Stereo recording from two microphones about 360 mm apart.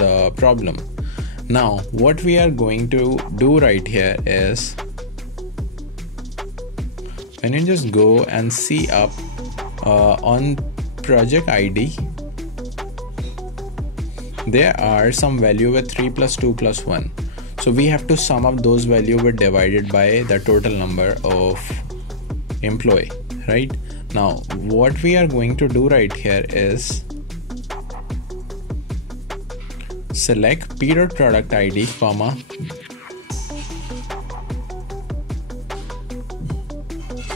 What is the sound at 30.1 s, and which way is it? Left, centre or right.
Speech, centre.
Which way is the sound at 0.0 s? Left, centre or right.
Centre.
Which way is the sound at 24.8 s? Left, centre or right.
Centre.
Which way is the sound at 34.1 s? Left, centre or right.
Centre.